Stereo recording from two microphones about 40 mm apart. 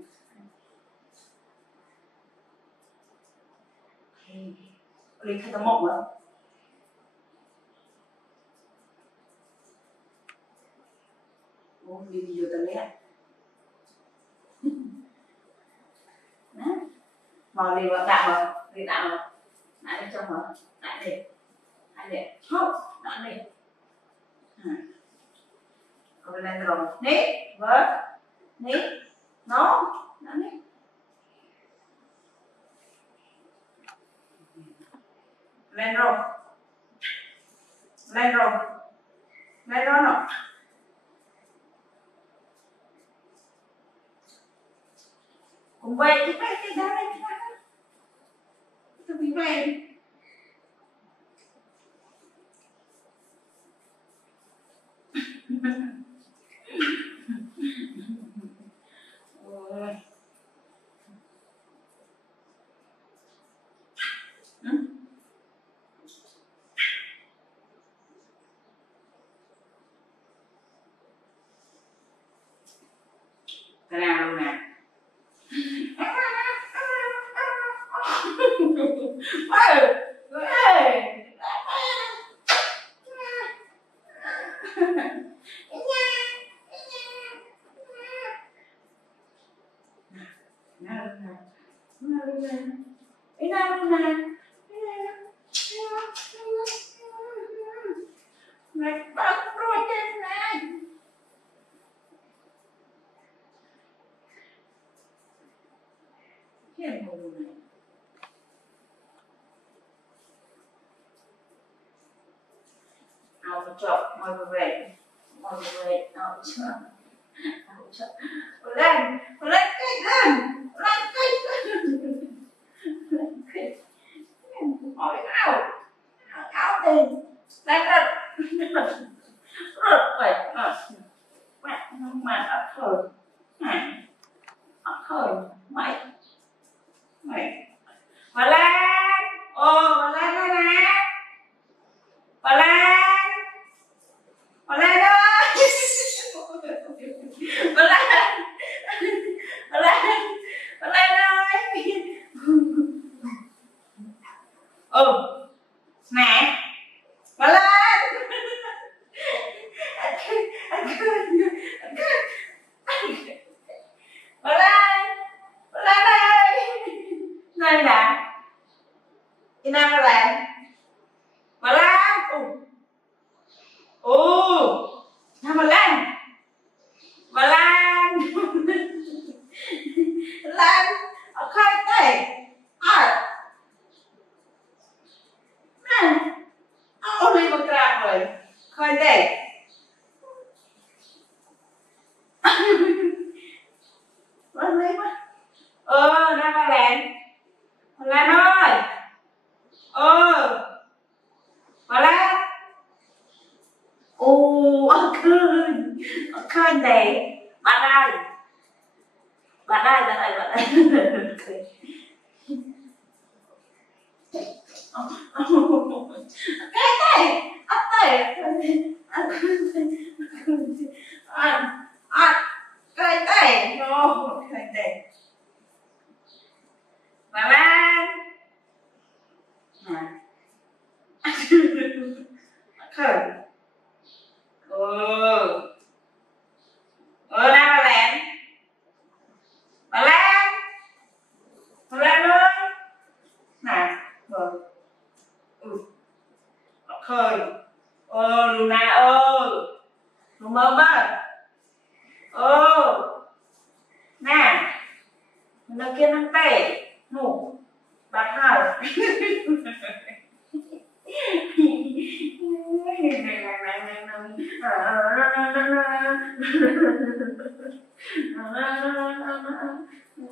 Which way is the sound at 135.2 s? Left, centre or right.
Left.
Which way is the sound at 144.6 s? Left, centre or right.
Centre.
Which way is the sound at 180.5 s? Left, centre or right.
Centre.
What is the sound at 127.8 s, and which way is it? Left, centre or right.
Speech, centre.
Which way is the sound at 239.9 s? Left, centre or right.
Centre.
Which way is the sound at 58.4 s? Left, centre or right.
Left.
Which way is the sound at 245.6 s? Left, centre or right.
Centre.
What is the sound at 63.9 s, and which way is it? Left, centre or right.
Dog, centre.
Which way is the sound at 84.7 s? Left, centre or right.
Centre.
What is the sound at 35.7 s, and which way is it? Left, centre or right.
A man's voice, centre.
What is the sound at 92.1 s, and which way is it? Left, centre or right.
A woman's voice, centre.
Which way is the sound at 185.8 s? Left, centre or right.
Centre.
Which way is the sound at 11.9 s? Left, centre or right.
Centre.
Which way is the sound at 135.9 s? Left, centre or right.
Centre.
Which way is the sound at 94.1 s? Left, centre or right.
Centre.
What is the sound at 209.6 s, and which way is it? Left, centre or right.
A woman's voice, centre.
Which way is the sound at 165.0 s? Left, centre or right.
Centre.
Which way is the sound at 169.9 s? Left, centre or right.
Centre.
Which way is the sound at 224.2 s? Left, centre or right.
Centre.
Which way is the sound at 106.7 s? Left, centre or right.
Centre.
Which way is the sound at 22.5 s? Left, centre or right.
Centre.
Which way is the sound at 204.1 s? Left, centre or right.
Centre.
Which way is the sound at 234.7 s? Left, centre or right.
Centre.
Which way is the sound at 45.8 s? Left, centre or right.
Centre.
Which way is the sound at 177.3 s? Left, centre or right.
Centre.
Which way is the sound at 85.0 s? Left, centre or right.
Centre.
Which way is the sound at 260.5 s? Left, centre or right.
Centre.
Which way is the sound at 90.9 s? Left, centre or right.
Centre.